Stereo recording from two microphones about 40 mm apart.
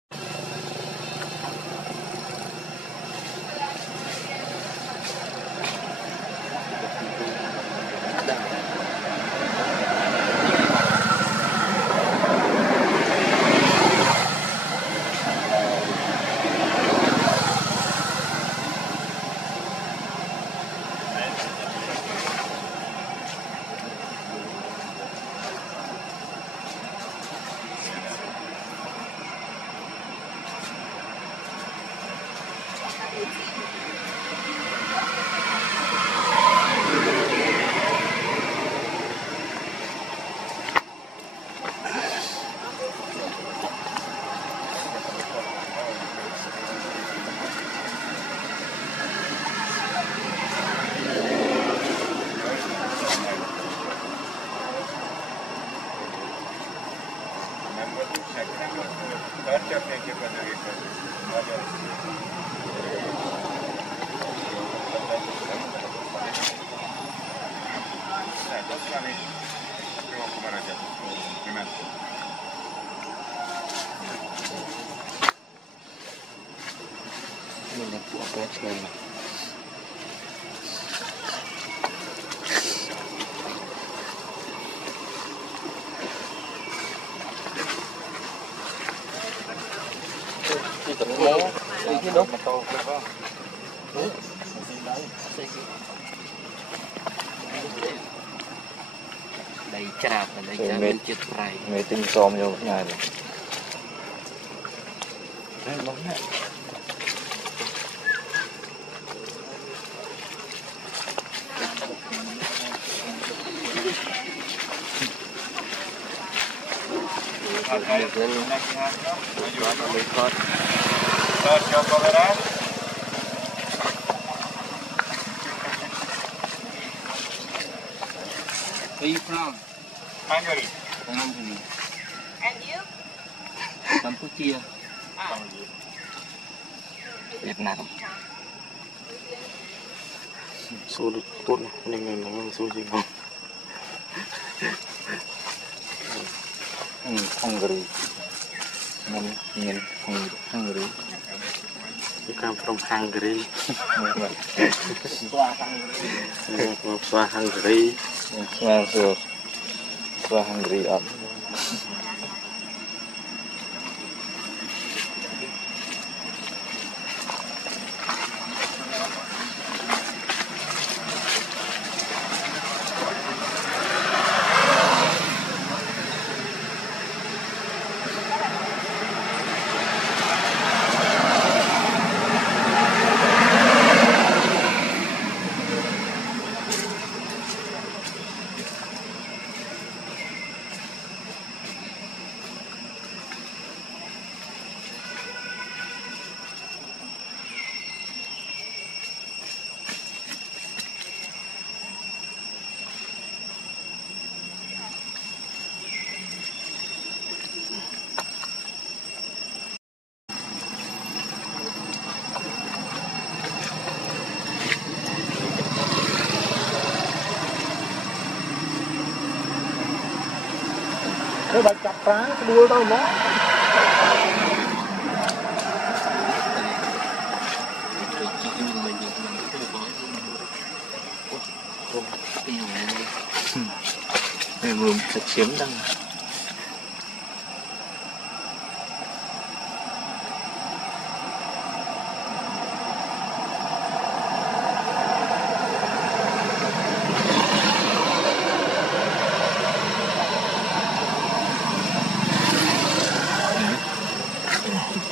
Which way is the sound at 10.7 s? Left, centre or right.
Right.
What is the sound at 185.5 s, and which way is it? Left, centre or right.
Vehicle, right.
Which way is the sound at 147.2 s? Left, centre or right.
Right.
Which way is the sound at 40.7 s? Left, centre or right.
Centre.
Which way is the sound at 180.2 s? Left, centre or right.
Centre.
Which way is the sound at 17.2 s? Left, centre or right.
Right.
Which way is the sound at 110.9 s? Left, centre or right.
Right.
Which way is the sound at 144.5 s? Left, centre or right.
Centre.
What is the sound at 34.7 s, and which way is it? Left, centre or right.
Vehicle, right.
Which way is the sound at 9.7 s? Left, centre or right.
Right.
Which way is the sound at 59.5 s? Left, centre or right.
Right.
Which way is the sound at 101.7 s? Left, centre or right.
Centre.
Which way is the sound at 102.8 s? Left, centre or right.
Left.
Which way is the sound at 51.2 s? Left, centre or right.
Centre.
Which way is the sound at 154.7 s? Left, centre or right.
Left.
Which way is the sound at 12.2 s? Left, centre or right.
Centre.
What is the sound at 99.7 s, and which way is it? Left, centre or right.
Speech, right.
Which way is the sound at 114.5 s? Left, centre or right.
Left.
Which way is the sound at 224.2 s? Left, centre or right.
Right.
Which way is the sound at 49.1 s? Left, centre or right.
Right.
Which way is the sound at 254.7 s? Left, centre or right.
Right.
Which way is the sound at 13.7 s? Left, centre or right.
Right.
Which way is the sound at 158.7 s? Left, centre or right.
Centre.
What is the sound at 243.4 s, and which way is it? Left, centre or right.
Train, centre.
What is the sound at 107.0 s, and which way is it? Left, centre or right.
Sewing machine, left.